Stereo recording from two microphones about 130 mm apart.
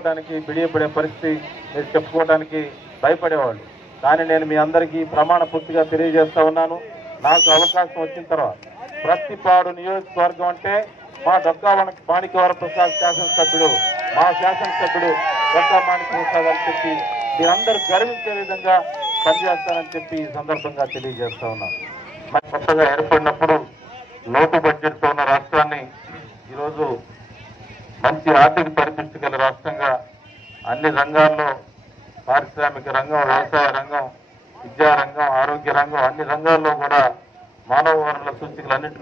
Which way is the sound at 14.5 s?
Centre (ahead or behind).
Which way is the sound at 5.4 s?
25° left (ahead or behind).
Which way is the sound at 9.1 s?
20° left (ahead or behind).